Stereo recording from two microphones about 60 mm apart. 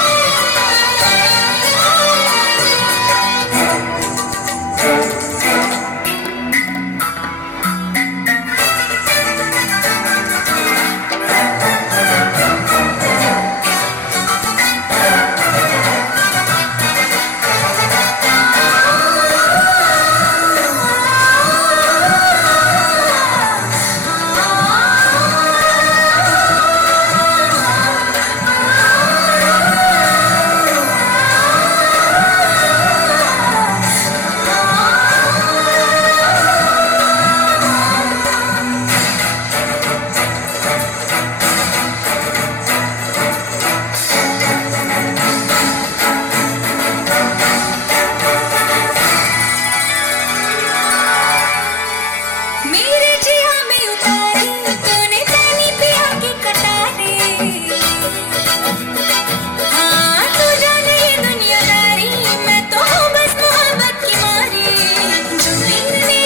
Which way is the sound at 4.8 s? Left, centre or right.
Left.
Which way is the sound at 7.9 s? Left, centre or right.
Left.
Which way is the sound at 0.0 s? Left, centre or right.
Left.